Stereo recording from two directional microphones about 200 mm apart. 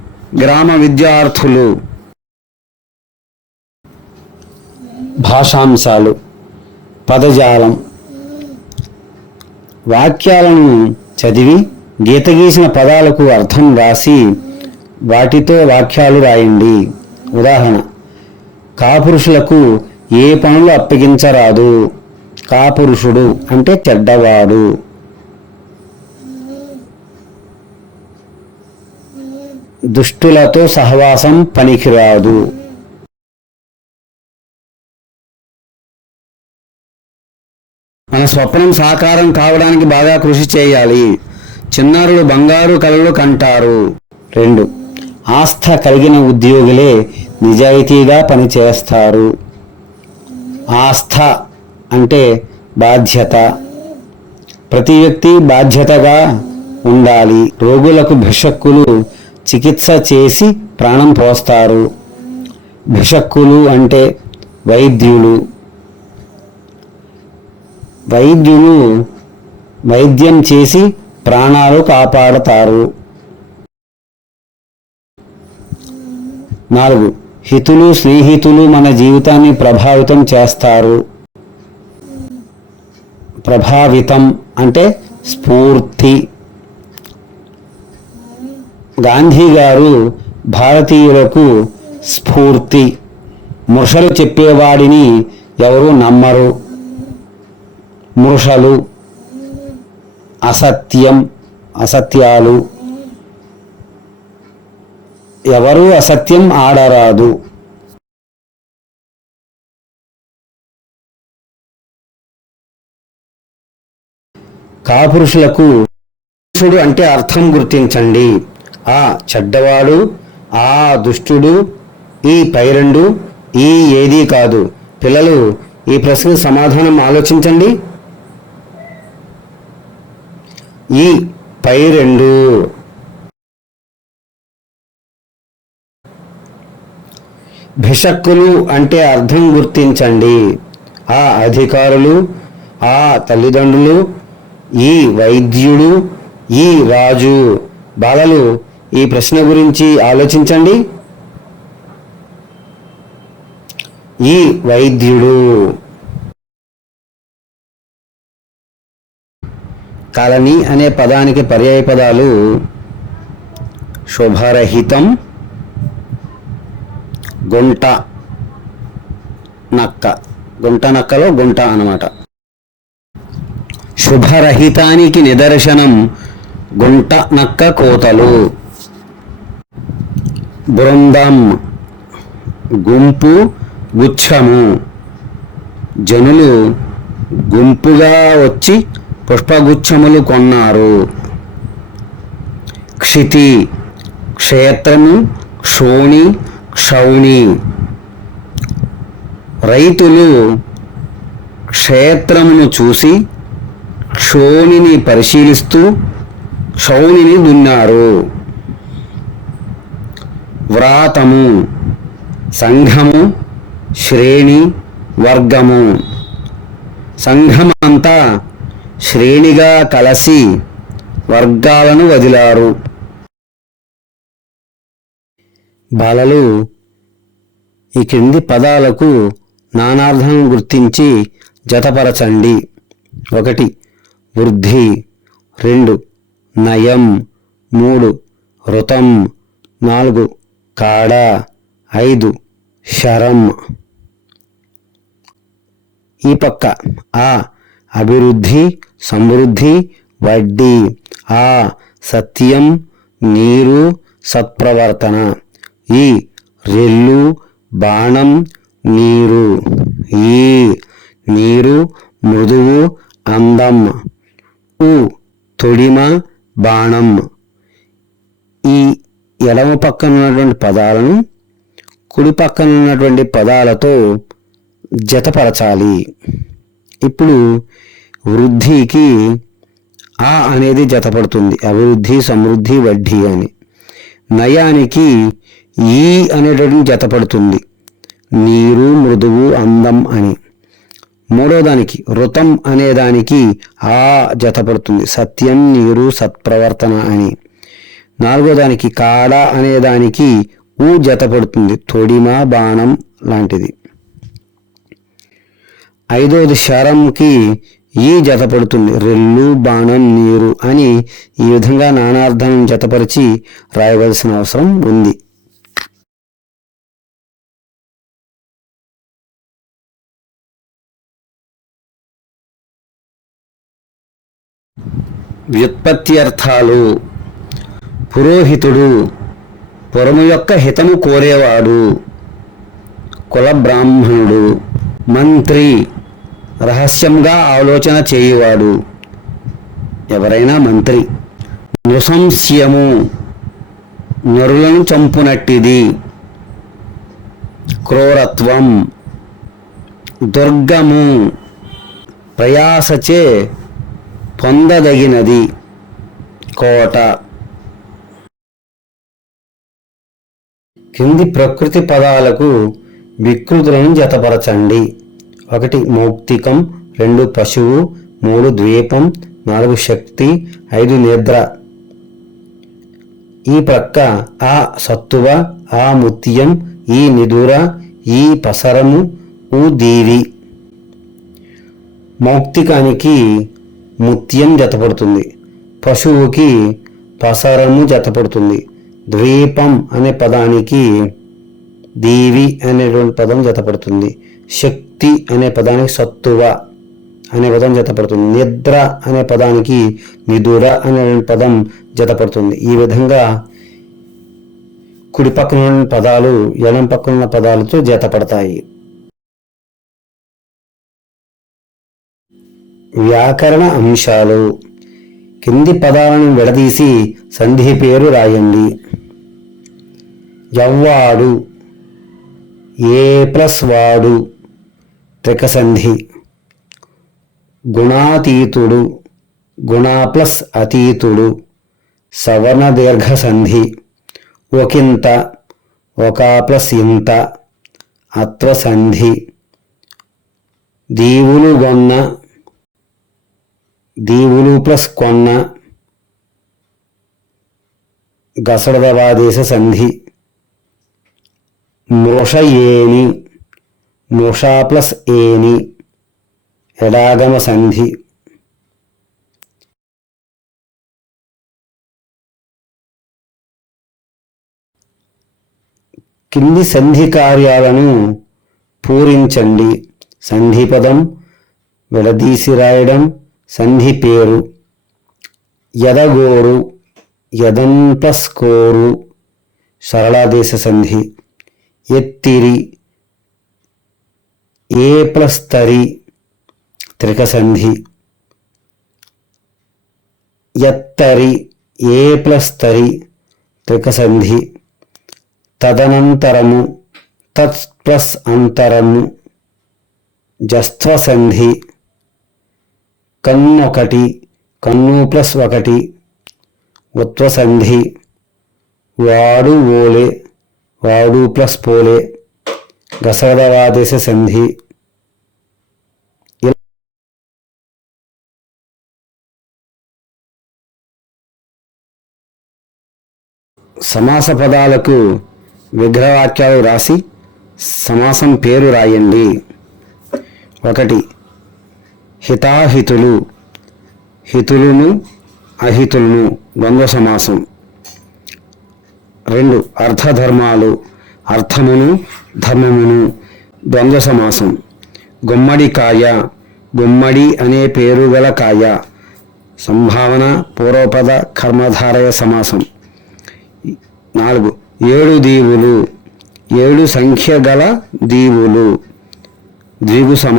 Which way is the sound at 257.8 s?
45° left (ahead or behind).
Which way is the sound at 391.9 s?
35° left (ahead or behind).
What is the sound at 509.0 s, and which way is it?
Speech, 45° left (ahead or behind).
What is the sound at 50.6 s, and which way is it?
A man's voice, 35° left (ahead or behind).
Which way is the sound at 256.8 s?
45° left (ahead or behind).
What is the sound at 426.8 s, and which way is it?
Chewing, 40° left (ahead or behind).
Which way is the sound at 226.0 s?
45° left (ahead or behind).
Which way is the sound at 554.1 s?
60° left (ahead or behind).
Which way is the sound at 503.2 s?
45° left (ahead or behind).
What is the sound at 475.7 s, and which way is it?
Speech, 35° left (ahead or behind).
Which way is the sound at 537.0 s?
55° left (ahead or behind).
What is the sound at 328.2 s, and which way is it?
A man's voice, 55° left (ahead or behind).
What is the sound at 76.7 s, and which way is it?
A man's voice, 35° left (ahead or behind).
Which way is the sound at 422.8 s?
40° left (ahead or behind).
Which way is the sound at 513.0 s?
40° left (ahead or behind).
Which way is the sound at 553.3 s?
55° left (ahead or behind).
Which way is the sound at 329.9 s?
55° left (ahead or behind).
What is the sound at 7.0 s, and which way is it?
A man's voice, 30° left (ahead or behind).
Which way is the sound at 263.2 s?
45° left (ahead or behind).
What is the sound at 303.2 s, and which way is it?
Speech, 40° left (ahead or behind).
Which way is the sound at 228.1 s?
45° left (ahead or behind).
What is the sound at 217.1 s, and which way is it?
A man's voice, 55° left (ahead or behind).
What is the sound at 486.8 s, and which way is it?
Speech, 35° left (ahead or behind).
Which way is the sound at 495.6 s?
40° left (ahead or behind).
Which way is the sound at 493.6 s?
35° left (ahead or behind).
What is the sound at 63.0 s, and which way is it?
A man's voice, 35° left (ahead or behind).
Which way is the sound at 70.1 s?
35° left (ahead or behind).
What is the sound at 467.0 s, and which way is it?
Speech, 40° left (ahead or behind).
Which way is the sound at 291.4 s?
55° left (ahead or behind).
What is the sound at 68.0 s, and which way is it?
A man's voice, 35° left (ahead or behind).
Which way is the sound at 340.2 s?
50° left (ahead or behind).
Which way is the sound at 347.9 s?
55° left (ahead or behind).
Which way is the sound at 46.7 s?
35° left (ahead or behind).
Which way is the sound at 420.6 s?
45° left (ahead or behind).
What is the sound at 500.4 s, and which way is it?
Speech, 40° left (ahead or behind).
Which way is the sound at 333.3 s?
55° left (ahead or behind).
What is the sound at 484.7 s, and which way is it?
Speech, 40° left (ahead or behind).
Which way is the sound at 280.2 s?
55° left (ahead or behind).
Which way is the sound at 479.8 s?
40° left (ahead or behind).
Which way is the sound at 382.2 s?
40° left (ahead or behind).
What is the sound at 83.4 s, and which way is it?
A man's voice, 35° left (ahead or behind).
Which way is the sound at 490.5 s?
35° left (ahead or behind).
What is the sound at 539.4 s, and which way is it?
A man's voice, 55° left (ahead or behind).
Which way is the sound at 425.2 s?
35° left (ahead or behind).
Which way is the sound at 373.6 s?
40° left (ahead or behind).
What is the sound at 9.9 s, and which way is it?
A man's voice, 40° left (ahead or behind).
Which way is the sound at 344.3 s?
55° left (ahead or behind).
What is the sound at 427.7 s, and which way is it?
Speech, 45° left (ahead or behind).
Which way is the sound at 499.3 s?
40° left (ahead or behind).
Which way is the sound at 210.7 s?
60° left (ahead or behind).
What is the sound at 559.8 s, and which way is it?
A man's voice, 55° left (ahead or behind).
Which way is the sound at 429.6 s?
45° left (ahead or behind).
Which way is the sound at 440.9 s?
40° left (ahead or behind).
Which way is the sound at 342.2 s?
50° left (ahead or behind).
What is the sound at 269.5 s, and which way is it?
Speech, 50° left (ahead or behind).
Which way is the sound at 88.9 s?
35° left (ahead or behind).